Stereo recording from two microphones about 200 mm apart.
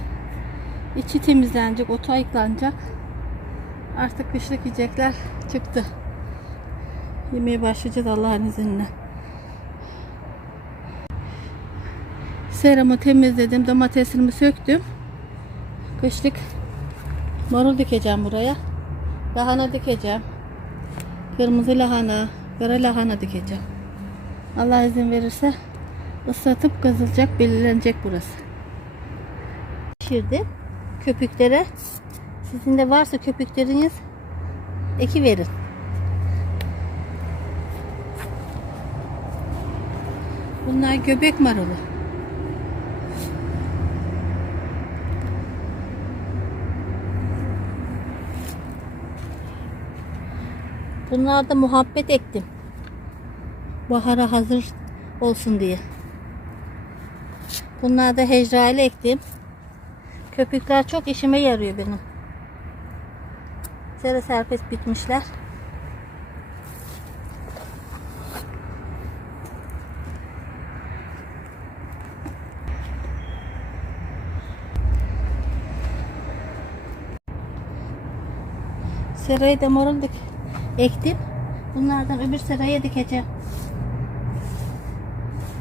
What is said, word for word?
İçi temizlenecek, otu ayıklanacak. Artık kışlık yiyecekler çıktı. Yemeye başlayacağız Allah'ın izniyle. Seramı temizledim, domatesimi söktüm. Kışlık marul dikeceğim buraya. Lahana dikeceğim. Kırmızı lahana, kara lahana dikeceğim. Allah izin verirse ıslatıp kazılacak, belirlenecek burası. Pişirdim. Köpüklere, sizin de varsa köpükleriniz eki verin. Bunlar göbek marulu. Bunlar da muhabbet ektim. Bahara hazır olsun diye. Bunlar da hecrayla ektim. Köpükler çok işime yarıyor benim. Sera serpet bitmişler. Serayı da marul dik ektim. Bunlardan öbür seraya dikeceğim.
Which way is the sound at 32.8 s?
40° left (ahead or behind).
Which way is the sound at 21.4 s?
30° right (ahead or behind).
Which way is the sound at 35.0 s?
45° left (ahead or behind).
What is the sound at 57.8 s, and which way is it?
Speech, 40° left (ahead or behind).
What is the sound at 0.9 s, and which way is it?
Speech, 60° right (ahead or behind).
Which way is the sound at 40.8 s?
45° left (ahead or behind).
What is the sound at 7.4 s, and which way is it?
Speech, 40° right (ahead or behind).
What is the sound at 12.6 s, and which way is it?
Speech, 55° right (ahead or behind).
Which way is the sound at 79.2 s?
35° left (ahead or behind).